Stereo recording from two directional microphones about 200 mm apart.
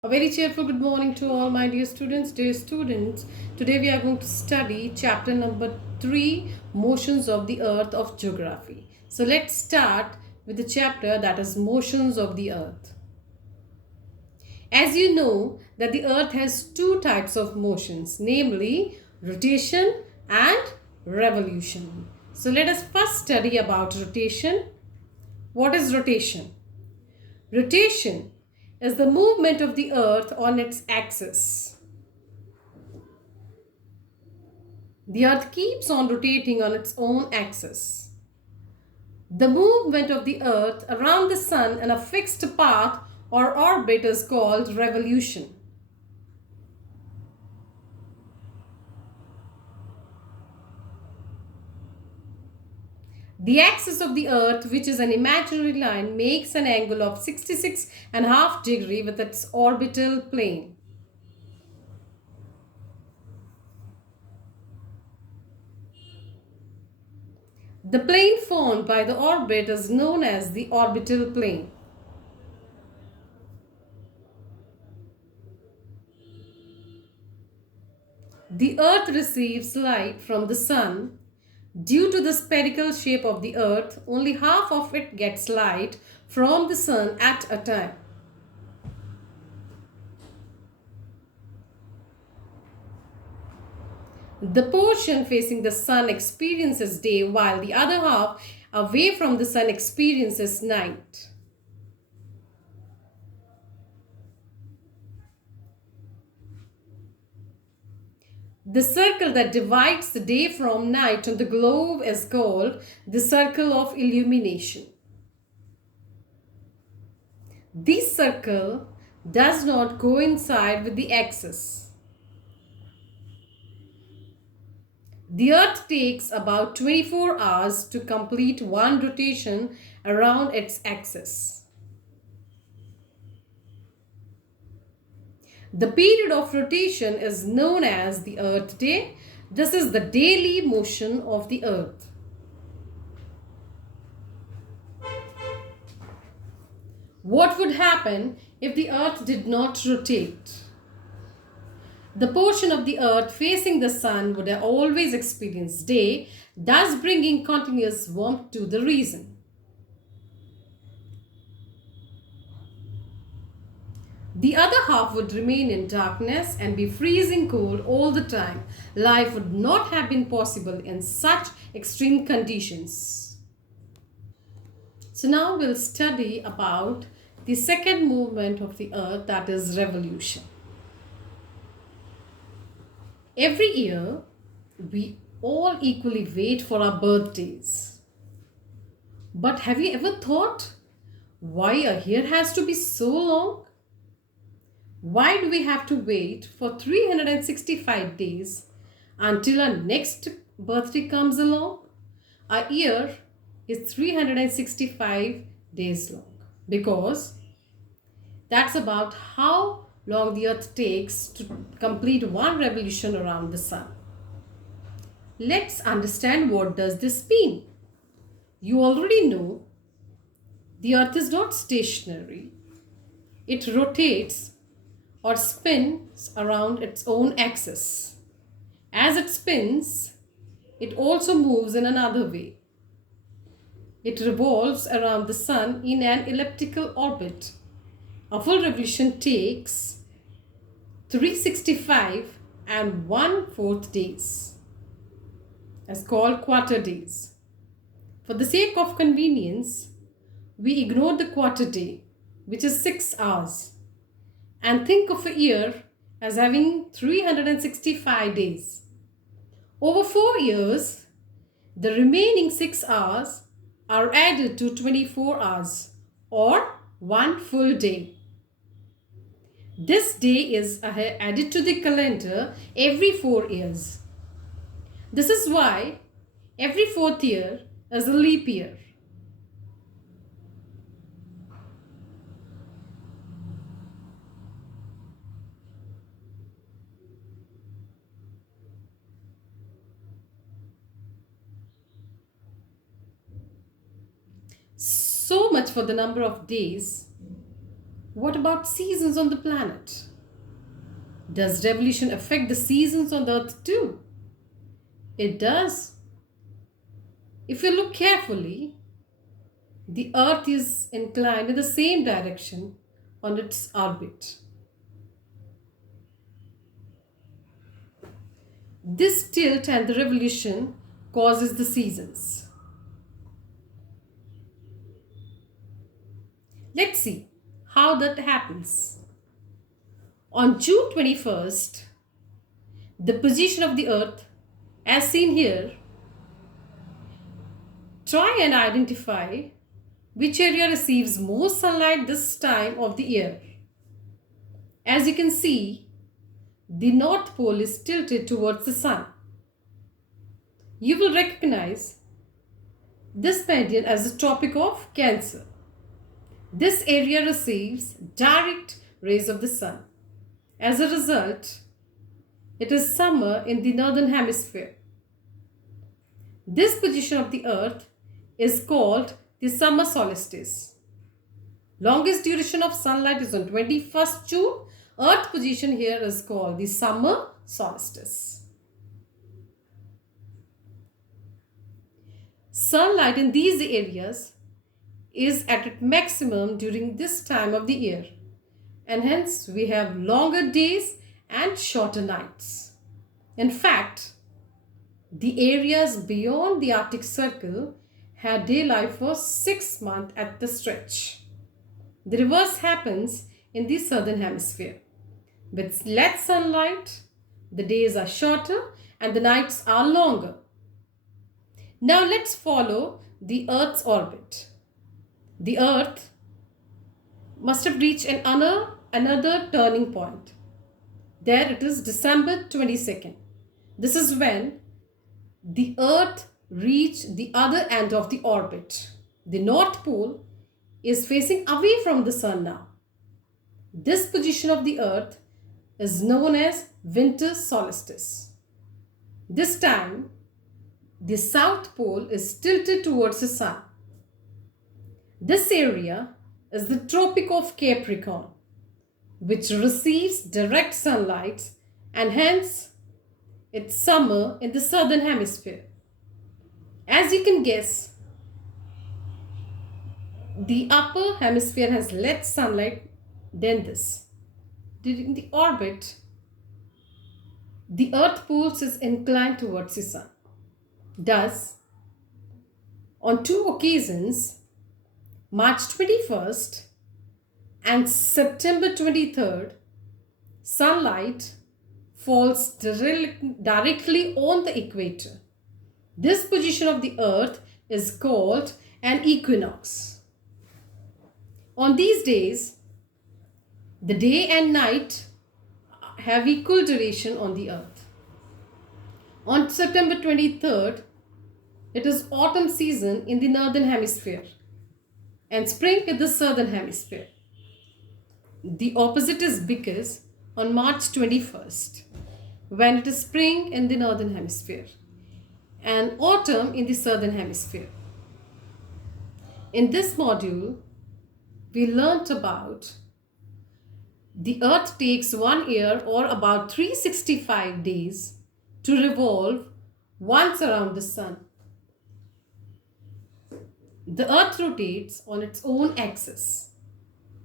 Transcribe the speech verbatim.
A very cheerful good morning to all my dear students. Dear students, today we are going to study chapter number three, Motions of the Earth of Geography. So let's start with the chapter that is Motions of the Earth. As you know that the Earth has two types of motions, namely rotation and revolution. So let us first study about rotation. What is rotation? Rotation is the movement of the earth on its axis. The earth keeps on rotating on its own axis. The movement of the earth around the sun in a fixed path or orbit is called revolution. The axis of the earth, which is an imaginary line, makes an angle of sixty-six and a half degree with its orbital plane. The plane formed by the orbit is known as the orbital plane. The earth receives light from the sun. Due to the spherical shape of the earth, only half of it gets light from the sun at a time. The portion facing the sun experiences day, while the other half away from the sun experiences night. The circle that divides the day from night on the globe is called the circle of illumination. This circle does not coincide with the axis. The earth takes about twenty-four hours to complete one rotation around its axis. The period of rotation is known as the Earth Day. This is the daily motion of the Earth. What would happen if the Earth did not rotate? The portion of the Earth facing the sun would always experience day, thus bringing continuous warmth to the region. The other half would remain in darkness and be freezing cold all the time. Life would not have been possible in such extreme conditions. So now we'll study about the second movement of the earth, that is revolution. Every year, we all equally wait for our birthdays. But have you ever thought why a year has to be so long? Why do we have to wait for three hundred sixty-five days until our next birthday comes along? A year is three hundred sixty-five days long because that's about how long the earth takes to complete one revolution around the sun. Let's understand what does this mean. You already know the earth is not stationary. It rotates or spins around its own axis. As it spins, it also moves in another way. It revolves around the sun in an elliptical orbit. A full revolution takes three hundred sixty-five and one-fourth days, as called quarter days. For the sake of convenience, we ignore the quarter day, which is six hours. And think of a year as having three hundred sixty-five days. Over four years, the remaining six hours are added to twenty-four hours or one full day. This day is added to the calendar every four years. This is why every fourth year is a leap year. So much for the number of days. What about seasons on the planet? Does revolution affect the seasons on the earth too? It does. If you look carefully, the earth is inclined in the same direction on its orbit. This tilt and the revolution causes the seasons. Let's see how that happens. On June twenty-first, the position of the earth, as seen here, try and identify which area receives more sunlight this time of the year. As you can see, the North Pole is tilted towards the sun. You will recognize this meridian as the Tropic of Cancer. This area receives direct rays of the sun. As a result, it is summer in the northern hemisphere. This position of the earth is called the summer solstice. Longest duration of sunlight is on twenty-first June. Earth position here is called the summer solstice. Sunlight in these areas is at its maximum during this time of the year, and hence we have longer days and shorter nights. In fact, the areas beyond the Arctic Circle had daylight for six months at the stretch. The reverse happens in the southern hemisphere. With less sunlight, the days are shorter and the nights are longer. Now let's follow the Earth's orbit. The Earth must have reached an another, another turning point. There it is December twenty-second. This is when the Earth reached the other end of the orbit. The North Pole is facing away from the sun now. This position of the Earth is known as winter solstice. This time, the South Pole is tilted towards the sun. This area is the Tropic of Capricorn, which receives direct sunlight, and hence it's summer in the southern hemisphere. As you can guess, the upper hemisphere has less sunlight than this. During the orbit, the Earth pole is inclined towards the sun. Thus, on two occasions, March twenty-first and September twenty-third, sunlight falls directly on the equator. This position of the Earth is called an equinox. On these days, the day and night have equal duration on the Earth. On September twenty-third, it is autumn season in the northern hemisphere and spring in the southern hemisphere. The opposite is because on March twenty-first, when it is spring in the northern hemisphere and autumn in the southern hemisphere. In this module, we learnt about the Earth takes one year or about three hundred sixty-five days to revolve once around the sun. The Earth rotates on its own axis.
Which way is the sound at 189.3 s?
45° right (ahead or behind).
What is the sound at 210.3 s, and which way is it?
A woman's voice, 45° right (ahead or behind).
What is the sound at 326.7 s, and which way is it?
A woman's voice, 45° right (ahead or behind).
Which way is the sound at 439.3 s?
45° right (ahead or behind).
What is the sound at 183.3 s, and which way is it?
A woman's voice, 45° right (ahead or behind).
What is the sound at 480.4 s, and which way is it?
A woman's voice, 45° right (ahead or behind).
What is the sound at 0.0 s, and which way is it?
Speech, 45° right (ahead or behind).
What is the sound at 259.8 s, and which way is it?
A woman's voice, 45° right (ahead or behind).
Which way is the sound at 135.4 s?
50° right (ahead or behind).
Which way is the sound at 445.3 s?
40° right (ahead or behind).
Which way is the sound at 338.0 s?
40° right (ahead or behind).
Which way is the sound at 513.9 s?
45° right (ahead or behind).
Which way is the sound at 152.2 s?
40° right (ahead or behind).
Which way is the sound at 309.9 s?
40° right (ahead or behind).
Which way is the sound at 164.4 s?
45° right (ahead or behind).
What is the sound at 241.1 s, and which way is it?
Speech, 40° right (ahead or behind).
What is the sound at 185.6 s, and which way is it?
A woman's voice, 45° right (ahead or behind).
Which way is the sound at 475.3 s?
40° right (ahead or behind).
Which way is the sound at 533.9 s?
45° right (ahead or behind).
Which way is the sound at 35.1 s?
50° right (ahead or behind).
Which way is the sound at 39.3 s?
50° right (ahead or behind).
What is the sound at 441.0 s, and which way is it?
A woman's voice, 45° right (ahead or behind).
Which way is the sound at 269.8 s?
40° right (ahead or behind).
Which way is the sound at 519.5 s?
40° right (ahead or behind).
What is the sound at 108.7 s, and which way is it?
A woman's voice, 45° right (ahead or behind).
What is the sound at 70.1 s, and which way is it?
A woman's voice, 45° right (ahead or behind).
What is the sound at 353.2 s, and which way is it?
A woman's voice, 40° right (ahead or behind).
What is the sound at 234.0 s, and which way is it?
Speech, 40° right (ahead or behind).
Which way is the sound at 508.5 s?
40° right (ahead or behind).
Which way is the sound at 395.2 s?
45° right (ahead or behind).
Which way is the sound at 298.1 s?
40° right (ahead or behind).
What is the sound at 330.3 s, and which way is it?
A woman's voice, 40° right (ahead or behind).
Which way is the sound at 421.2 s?
40° right (ahead or behind).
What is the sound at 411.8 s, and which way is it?
A woman's voice, 40° right (ahead or behind).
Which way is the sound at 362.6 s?
40° right (ahead or behind).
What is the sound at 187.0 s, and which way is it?
Speech, 45° right (ahead or behind).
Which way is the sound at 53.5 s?
45° right (ahead or behind).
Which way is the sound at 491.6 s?
45° right (ahead or behind).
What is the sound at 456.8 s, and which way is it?
A woman's voice, 40° right (ahead or behind).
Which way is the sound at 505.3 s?
45° right (ahead or behind).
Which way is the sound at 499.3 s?
45° right (ahead or behind).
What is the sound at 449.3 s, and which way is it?
A woman's voice, 45° right (ahead or behind).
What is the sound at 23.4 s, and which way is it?
A woman's voice, 45° right (ahead or behind).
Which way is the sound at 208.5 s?
45° right (ahead or behind).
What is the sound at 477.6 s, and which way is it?
A woman's voice, 40° right (ahead or behind).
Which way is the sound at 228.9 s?
40° right (ahead or behind).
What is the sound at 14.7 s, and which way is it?
Speech, 45° right (ahead or behind).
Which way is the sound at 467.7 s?
40° right (ahead or behind).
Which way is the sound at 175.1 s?
45° right (ahead or behind).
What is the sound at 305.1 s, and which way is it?
A woman's voice, 40° right (ahead or behind).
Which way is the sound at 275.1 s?
45° right (ahead or behind).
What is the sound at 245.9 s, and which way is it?
Speech, 40° right (ahead or behind).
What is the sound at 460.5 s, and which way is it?
A woman's voice, 40° right (ahead or behind).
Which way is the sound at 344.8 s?
40° right (ahead or behind).